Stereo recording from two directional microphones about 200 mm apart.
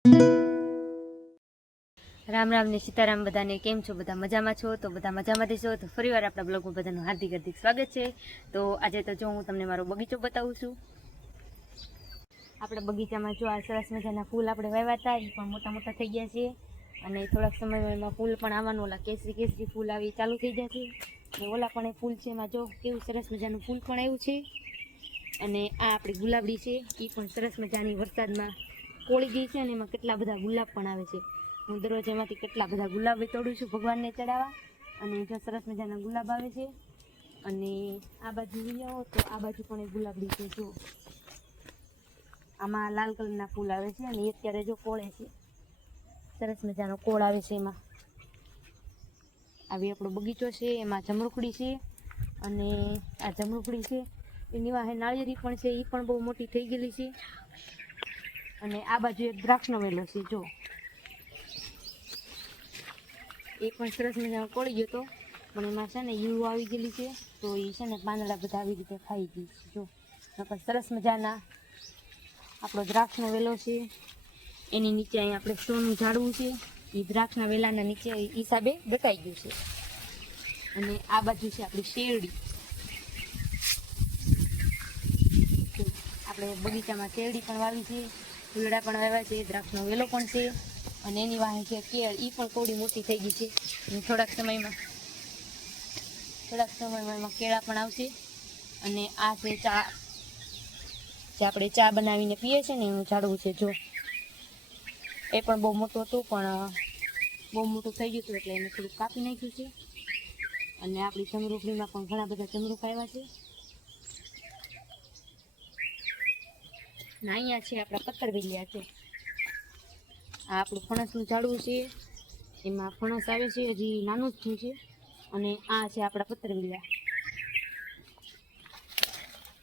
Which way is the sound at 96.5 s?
5° right (ahead or behind).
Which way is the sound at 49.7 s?
10° right (ahead or behind).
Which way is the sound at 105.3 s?
15° right (ahead or behind).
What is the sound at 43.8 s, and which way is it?
Speech, 10° right (ahead or behind).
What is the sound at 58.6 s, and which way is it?
Speech, centre (ahead or behind).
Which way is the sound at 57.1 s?
50° right (ahead or behind).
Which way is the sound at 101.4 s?
25° right (ahead or behind).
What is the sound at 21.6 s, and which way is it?
Speech, 10° right (ahead or behind).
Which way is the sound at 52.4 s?
15° right (ahead or behind).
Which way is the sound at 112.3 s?
25° right (ahead or behind).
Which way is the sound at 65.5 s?
15° right (ahead or behind).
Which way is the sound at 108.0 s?
Centre (ahead or behind).